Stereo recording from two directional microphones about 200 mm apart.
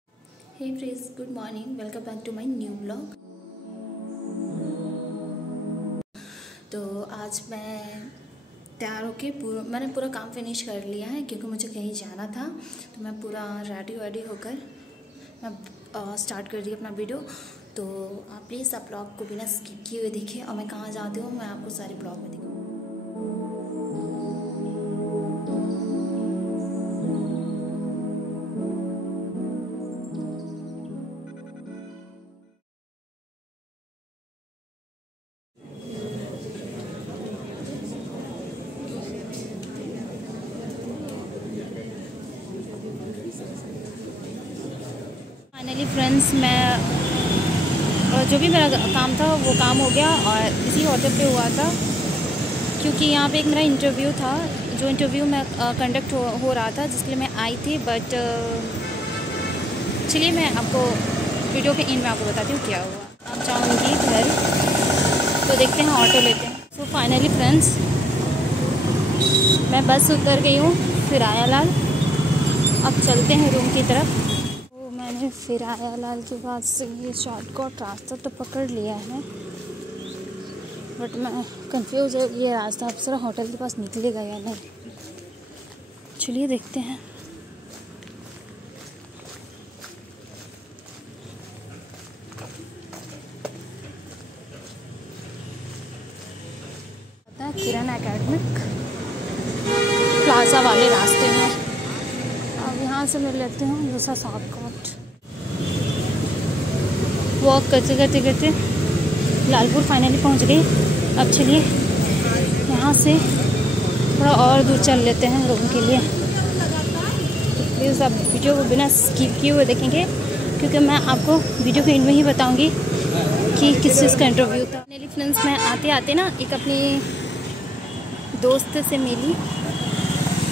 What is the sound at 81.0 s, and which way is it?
Speech, 15° right (ahead or behind).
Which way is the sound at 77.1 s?
25° right (ahead or behind).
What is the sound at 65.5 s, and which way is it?
Speech, 5° right (ahead or behind).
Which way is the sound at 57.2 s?
Centre (ahead or behind).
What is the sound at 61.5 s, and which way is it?
Speech, 5° right (ahead or behind).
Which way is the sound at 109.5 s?
10° right (ahead or behind).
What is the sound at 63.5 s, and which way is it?
Speech, centre (ahead or behind).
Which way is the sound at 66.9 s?
10° right (ahead or behind).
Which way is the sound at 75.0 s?
10° right (ahead or behind).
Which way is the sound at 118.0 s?
Centre (ahead or behind).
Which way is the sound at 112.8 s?
5° right (ahead or behind).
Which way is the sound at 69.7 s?
10° right (ahead or behind).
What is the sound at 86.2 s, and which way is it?
Speech, 5° right (ahead or behind).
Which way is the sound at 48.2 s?
5° right (ahead or behind).